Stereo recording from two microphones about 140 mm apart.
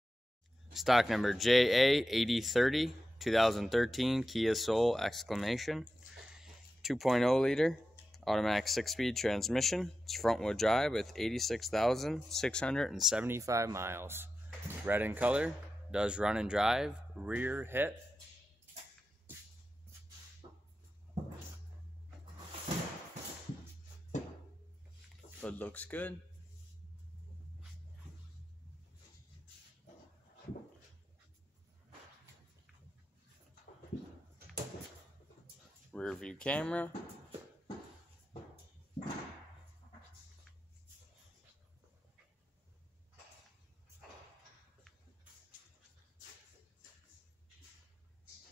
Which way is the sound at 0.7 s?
Centre (ahead or behind).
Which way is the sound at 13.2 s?
20° right (ahead or behind).